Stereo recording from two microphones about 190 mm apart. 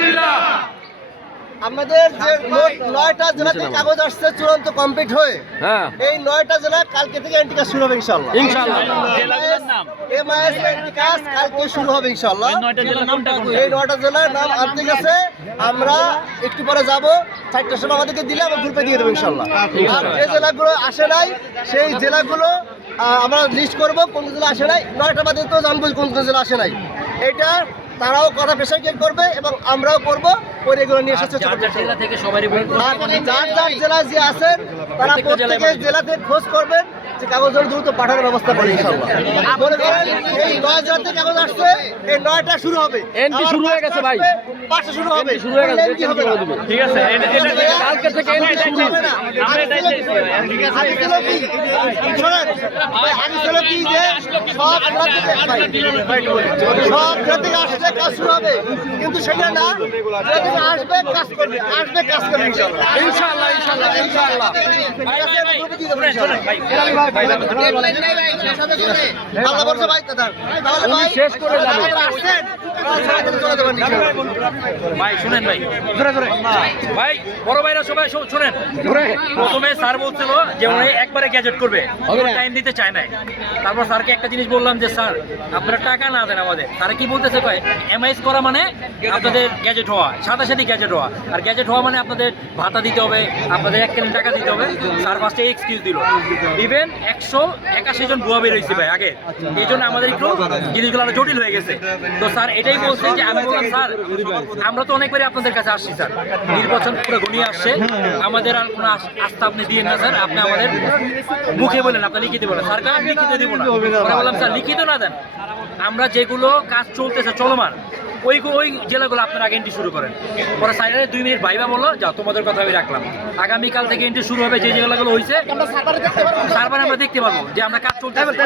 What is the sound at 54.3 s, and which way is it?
Speech, 30° left (ahead or behind).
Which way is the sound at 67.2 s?
50° right (ahead or behind).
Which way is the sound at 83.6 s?
10° left (ahead or behind).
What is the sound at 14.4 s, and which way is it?
A man's voice, 30° left (ahead or behind).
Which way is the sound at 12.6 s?
30° right (ahead or behind).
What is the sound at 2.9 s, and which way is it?
Speech, 15° left (ahead or behind).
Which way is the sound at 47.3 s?
5° right (ahead or behind).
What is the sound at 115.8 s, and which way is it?
A man's voice, 15° left (ahead or behind).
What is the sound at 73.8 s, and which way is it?
Speech, 15° right (ahead or behind).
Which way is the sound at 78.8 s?
10° right (ahead or behind).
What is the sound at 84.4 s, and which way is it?
A man's voice, 25° left (ahead or behind).